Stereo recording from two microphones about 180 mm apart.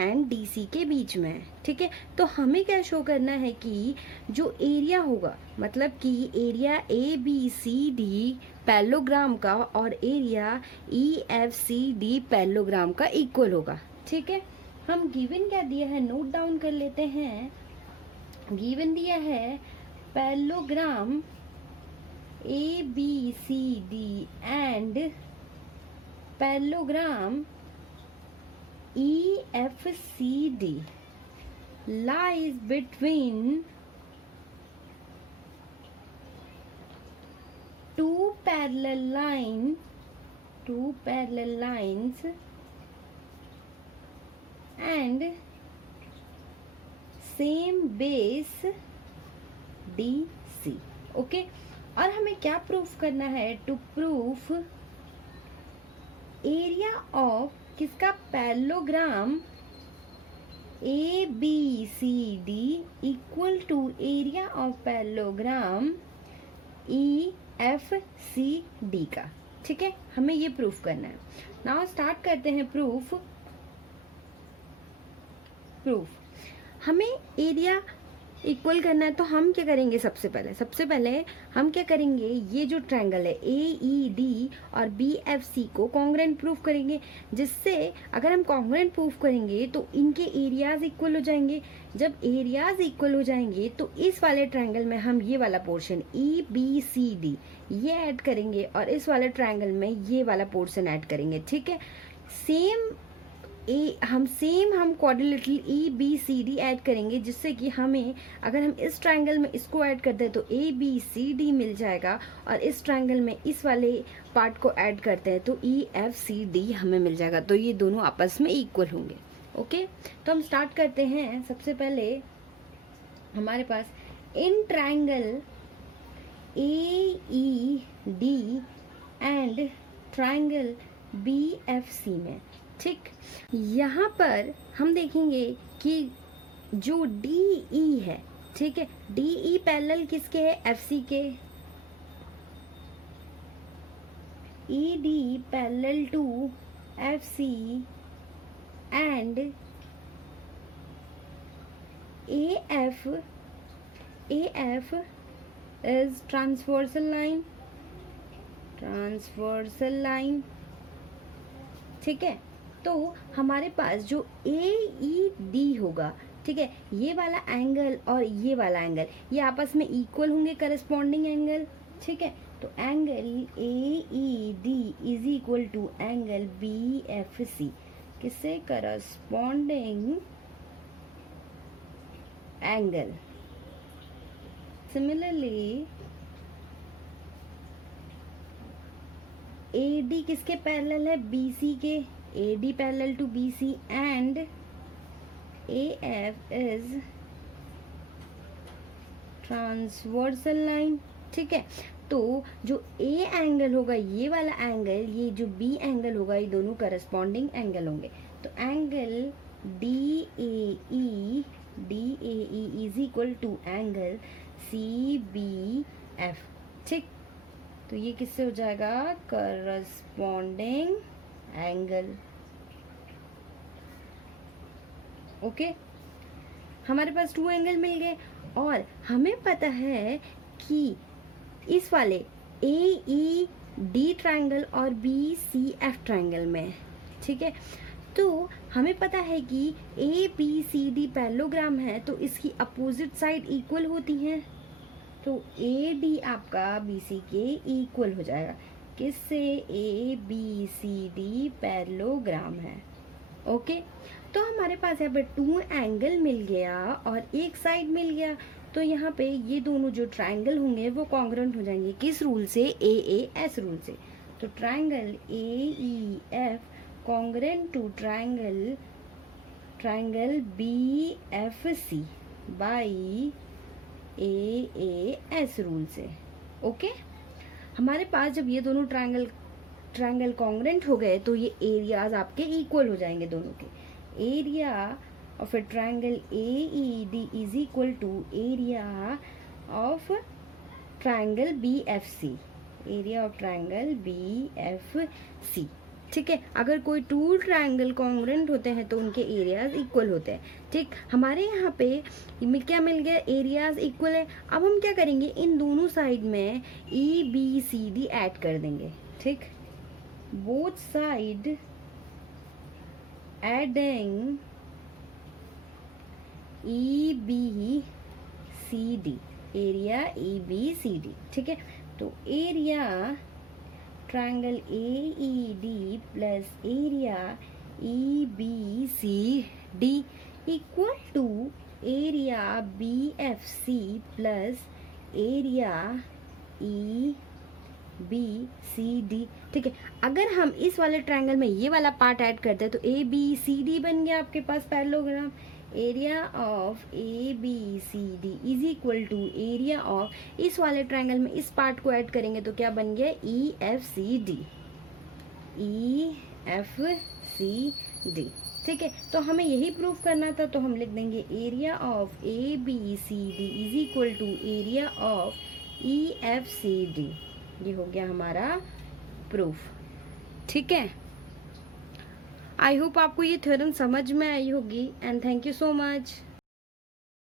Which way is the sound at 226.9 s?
60° right (ahead or behind).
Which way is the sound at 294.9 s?
50° right (ahead or behind).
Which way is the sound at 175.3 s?
50° right (ahead or behind).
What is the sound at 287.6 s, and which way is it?
A woman's voice, 60° right (ahead or behind).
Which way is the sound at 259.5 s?
50° right (ahead or behind).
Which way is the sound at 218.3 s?
55° right (ahead or behind).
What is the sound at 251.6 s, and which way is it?
A woman's voice, 55° right (ahead or behind).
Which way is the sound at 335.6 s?
50° right (ahead or behind).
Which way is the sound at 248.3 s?
60° right (ahead or behind).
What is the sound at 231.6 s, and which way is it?
Speech, 55° right (ahead or behind).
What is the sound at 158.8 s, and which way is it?
Speech, 55° right (ahead or behind).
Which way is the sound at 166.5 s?
60° right (ahead or behind).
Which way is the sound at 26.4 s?
60° right (ahead or behind).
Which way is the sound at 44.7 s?
55° right (ahead or behind).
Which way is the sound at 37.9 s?
55° right (ahead or behind).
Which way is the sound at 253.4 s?
55° right (ahead or behind).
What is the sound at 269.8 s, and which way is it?
A woman's voice, 55° right (ahead or behind).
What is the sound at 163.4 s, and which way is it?
Speech, 55° right (ahead or behind).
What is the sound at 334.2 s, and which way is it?
A woman's voice, 50° right (ahead or behind).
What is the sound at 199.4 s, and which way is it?
Speech, 50° right (ahead or behind).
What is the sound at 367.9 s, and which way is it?
A woman's voice, 55° right (ahead or behind).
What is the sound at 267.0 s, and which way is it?
A woman's voice, 55° right (ahead or behind).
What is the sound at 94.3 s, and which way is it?
A woman's voice, 60° right (ahead or behind).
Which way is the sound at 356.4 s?
55° right (ahead or behind).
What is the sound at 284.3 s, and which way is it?
A woman's voice, 55° right (ahead or behind).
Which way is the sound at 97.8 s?
60° right (ahead or behind).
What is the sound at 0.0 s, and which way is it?
A woman's voice, 60° right (ahead or behind).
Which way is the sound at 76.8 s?
55° right (ahead or behind).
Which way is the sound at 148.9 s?
55° right (ahead or behind).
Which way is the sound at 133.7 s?
60° right (ahead or behind).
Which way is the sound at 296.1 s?
60° right (ahead or behind).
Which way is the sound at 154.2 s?
55° right (ahead or behind).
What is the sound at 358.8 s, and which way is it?
Speech, 55° right (ahead or behind).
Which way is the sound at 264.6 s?
55° right (ahead or behind).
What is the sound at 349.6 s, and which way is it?
A woman's voice, 55° right (ahead or behind).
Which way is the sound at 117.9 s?
60° right (ahead or behind).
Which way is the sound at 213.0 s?
55° right (ahead or behind).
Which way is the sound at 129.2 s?
55° right (ahead or behind).